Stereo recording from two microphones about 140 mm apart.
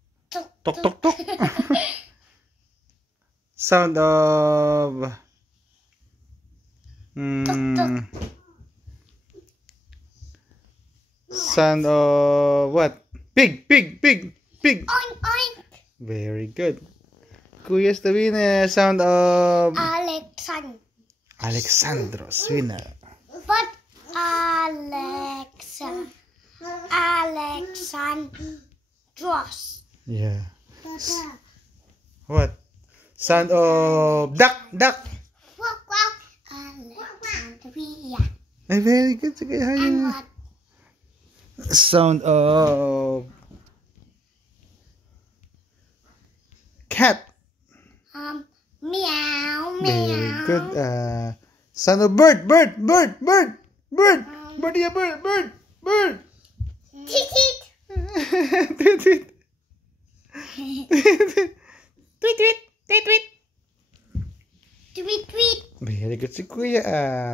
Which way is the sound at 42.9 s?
Centre (ahead or behind).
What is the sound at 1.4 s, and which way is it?
Speech, 15° right (ahead or behind).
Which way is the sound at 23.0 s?
45° right (ahead or behind).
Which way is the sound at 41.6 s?
30° right (ahead or behind).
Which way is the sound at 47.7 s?
15° left (ahead or behind).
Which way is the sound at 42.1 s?
55° right (ahead or behind).